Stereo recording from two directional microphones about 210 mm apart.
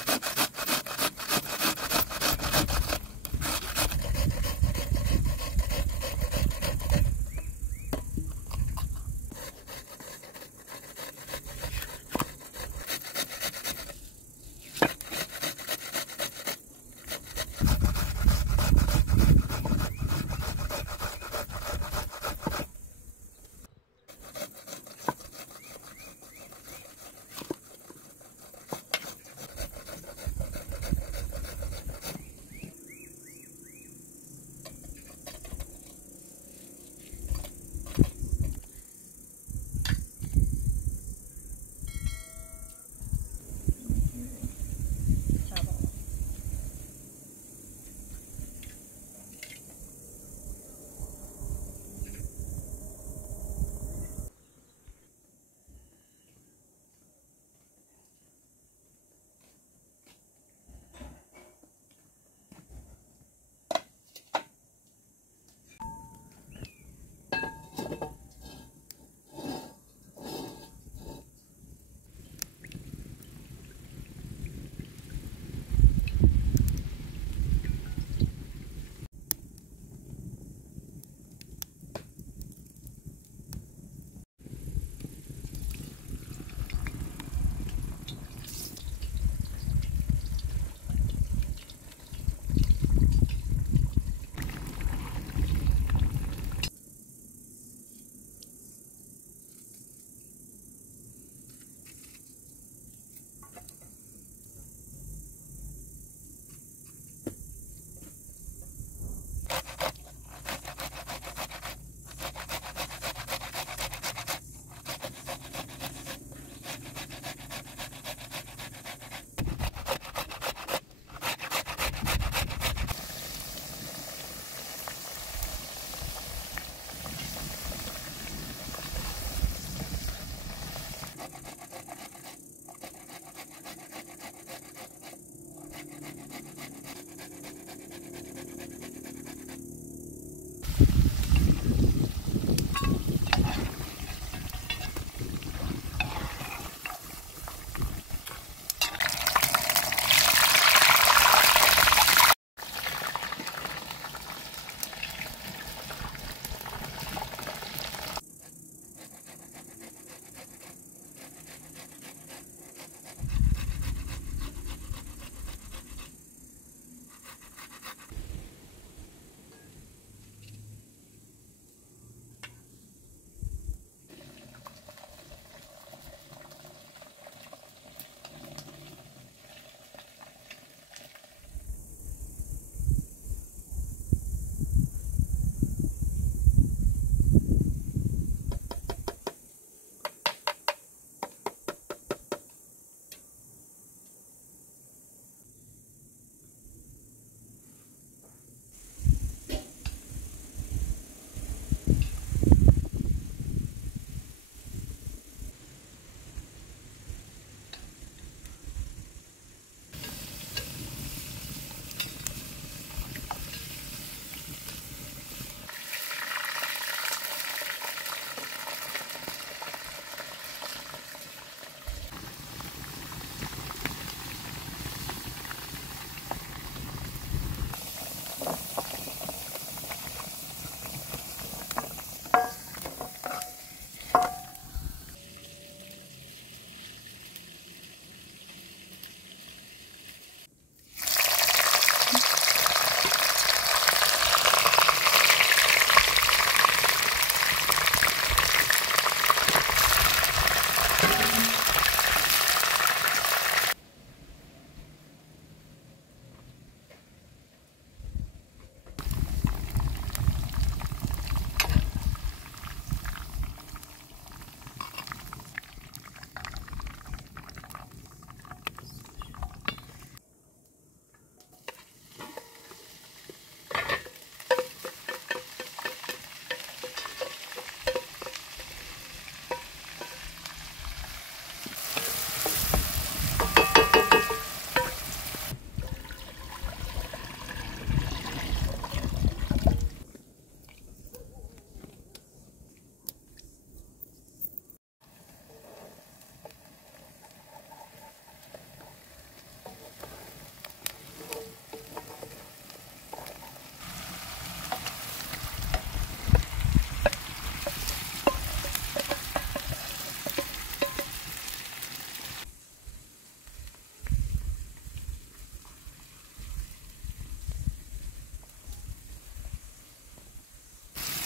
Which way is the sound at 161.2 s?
5° right (ahead or behind).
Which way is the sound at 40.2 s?
Centre (ahead or behind).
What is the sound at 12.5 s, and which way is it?
Rub, 50° left (ahead or behind).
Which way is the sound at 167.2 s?
5° left (ahead or behind).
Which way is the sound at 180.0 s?
35° right (ahead or behind).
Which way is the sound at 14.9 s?
50° left (ahead or behind).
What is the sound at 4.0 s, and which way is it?
Filing, 45° left (ahead or behind).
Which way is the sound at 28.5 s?
50° left (ahead or behind).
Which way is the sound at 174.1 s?
15° right (ahead or behind).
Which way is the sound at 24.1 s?
50° left (ahead or behind).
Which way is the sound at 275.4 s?
Centre (ahead or behind).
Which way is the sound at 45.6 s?
10° left (ahead or behind).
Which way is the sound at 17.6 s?
15° left (ahead or behind).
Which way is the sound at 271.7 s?
Centre (ahead or behind).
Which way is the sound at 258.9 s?
10° right (ahead or behind).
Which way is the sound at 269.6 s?
20° left (ahead or behind).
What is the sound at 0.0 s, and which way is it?
Sawing, 5° left (ahead or behind).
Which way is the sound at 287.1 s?
5° left (ahead or behind).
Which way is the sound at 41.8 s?
Centre (ahead or behind).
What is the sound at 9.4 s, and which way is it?
Wood, 50° left (ahead or behind).